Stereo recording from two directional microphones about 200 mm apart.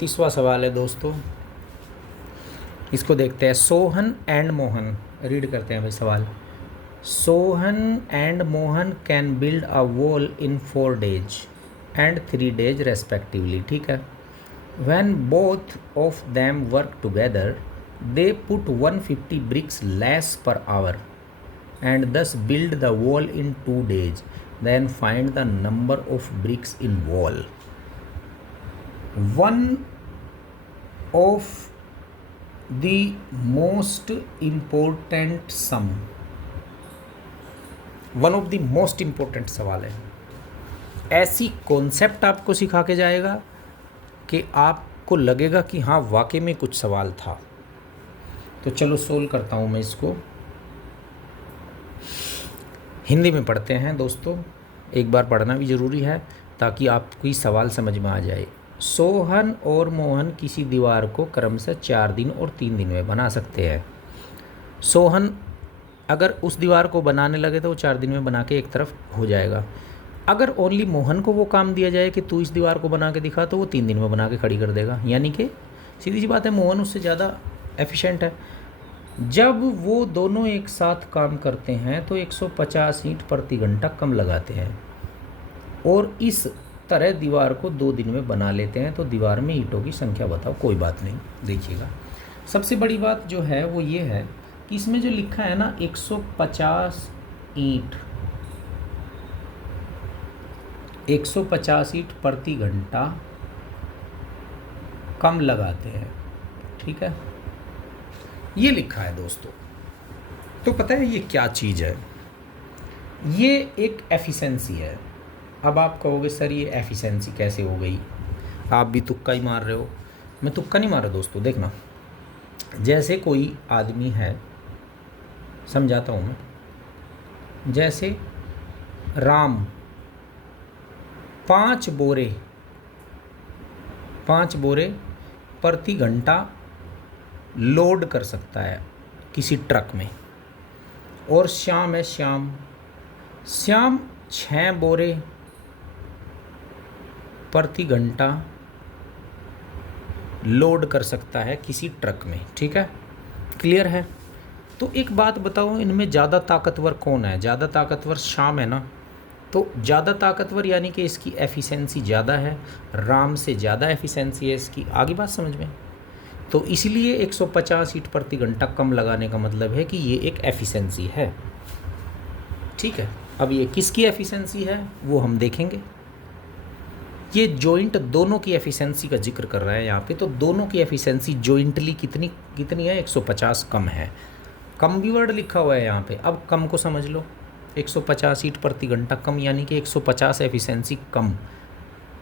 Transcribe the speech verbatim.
तीसवा सवाल है दोस्तों, इसको देखते हैं। सोहन एंड मोहन, रीड करते हैं भाई सवाल। Sohan and Mohan can build a wall in four days and three days respectively. ठीक है। When both of them work together they put one fifty BRICS less per hour and दस build the wall in two days, then find the number of BRICS in wall. One of the most important sum, one of the most important सवाल है। ऐसी concept आपको सिखा के जाएगा कि आपको लगेगा कि हाँ वाकई में कुछ सवाल था। तो चलो सोल्व करता हूँ मैं इसको। हिंदी में पढ़ते हैं दोस्तों, एक बार पढ़ना भी ज़रूरी है ताकि आपको सवाल समझ में आ जाए। सोहन और मोहन किसी दीवार को क्रमशः चार दिन और तीन दिन में बना सकते हैं। सोहन अगर उस दीवार को बनाने लगे तो वो चार दिन में बना के एक तरफ हो जाएगा। अगर ओनली मोहन को वो काम दिया जाए कि तू इस दीवार को बना के दिखा, तो वो तीन दिन में बना के खड़ी कर देगा। यानी कि सीधी सी बात है, मोहन उससे ज़्यादा एफिशिएंट है। जब वो दोनों एक साथ काम करते हैं तो एक सौ पचास ईंट प्रति घंटा कम लगाते हैं और इस तरह दीवार को दो दिन में बना लेते हैं। तो दीवार में ईंटों की संख्या बताओ। कोई बात नहीं, देखिएगा सबसे बड़ी बात जो है वो ये है कि इसमें जो लिखा है ना एक सौ पचास ईंट एक सौ पचास ईंट प्रति घंटा कम लगाते हैं। ठीक है, ये लिखा है दोस्तों। तो पता है ये क्या चीज़ है? ये एक एफिशिएंसी है। अब आप कहोगे सर ये एफिशिएंसी कैसे हो गई? आप भी तुक्का ही मार रहे हो। मैं तुक्का नहीं मार रहा दोस्तों, देखना। जैसे कोई आदमी है, समझाता हूँ मैं। जैसे राम पाँच बोरे पाँच बोरे प्रति घंटा लोड कर सकता है किसी ट्रक में, और श्याम है श्याम श्याम छः बोरे प्रति घंटा लोड कर सकता है किसी ट्रक में। ठीक है, क्लियर है? तो एक बात बताओ, इनमें ज़्यादा ताकतवर कौन है? ज़्यादा ताकतवर श्याम है ना। तो ज़्यादा ताकतवर यानी कि इसकी एफिशिएंसी ज़्यादा है, राम से ज़्यादा एफिशिएंसी है इसकी। आगे बात समझ में? तो इसलिए एक सौ पचास ईंट प्रति घंटा कम लगाने का मतलब है कि ये एक एफिशिएंसी है। ठीक है, अब ये किसकी एफिशिएंसी है वो हम देखेंगे। ये जॉइंट दोनों की एफिशिएंसी का जिक्र कर रहा है यहाँ पे। तो दोनों की एफिशिएंसी जॉइंटली कितनी कितनी है? एक सौ पचास कम है। कम भी वर्ड लिखा हुआ है यहाँ पे। अब कम को समझ लो, एक सौ पचास ईंट प्रति घंटा कम यानी कि एक सौ पचास एफिशिएंसी कम।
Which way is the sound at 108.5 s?
55° left (ahead or behind).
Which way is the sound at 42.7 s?
50° left (ahead or behind).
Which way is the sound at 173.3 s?
25° left (ahead or behind).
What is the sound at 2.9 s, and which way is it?
Speech, 55° left (ahead or behind).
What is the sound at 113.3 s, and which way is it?
Speech, 55° left (ahead or behind).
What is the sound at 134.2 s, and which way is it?
Speech, 50° left (ahead or behind).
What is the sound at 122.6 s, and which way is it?
Speech, 55° left (ahead or behind).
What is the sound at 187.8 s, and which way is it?
Speech, 50° left (ahead or behind).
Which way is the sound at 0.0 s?
25° left (ahead or behind).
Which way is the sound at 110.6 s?
55° left (ahead or behind).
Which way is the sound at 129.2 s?
55° left (ahead or behind).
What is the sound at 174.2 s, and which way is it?
Speech, 55° left (ahead or behind).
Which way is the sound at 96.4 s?
25° left (ahead or behind).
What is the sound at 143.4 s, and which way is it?
Speech, 55° left (ahead or behind).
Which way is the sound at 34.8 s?
50° left (ahead or behind).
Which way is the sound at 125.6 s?
55° left (ahead or behind).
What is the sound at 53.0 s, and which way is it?
Speech, 45° left (ahead or behind).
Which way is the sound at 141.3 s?
55° left (ahead or behind).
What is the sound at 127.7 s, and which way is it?
Speech, 55° left (ahead or behind).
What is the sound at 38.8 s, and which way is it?
Speech, 40° left (ahead or behind).